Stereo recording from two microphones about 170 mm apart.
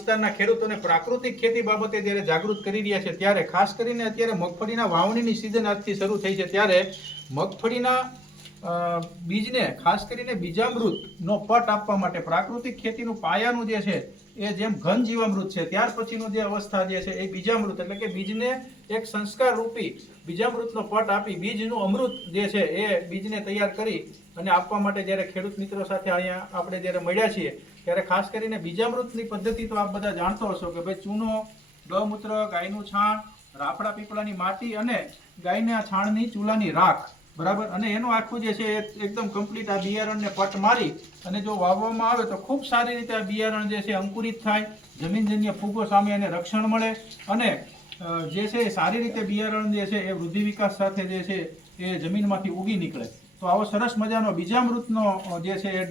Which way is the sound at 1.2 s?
30° left (ahead or behind).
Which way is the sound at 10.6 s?
15° left (ahead or behind).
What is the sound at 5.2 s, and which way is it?
Speech, 5° right (ahead or behind).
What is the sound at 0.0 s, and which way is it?
Speech, 90° left.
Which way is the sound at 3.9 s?
20° right (ahead or behind).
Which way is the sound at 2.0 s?
15° left (ahead or behind).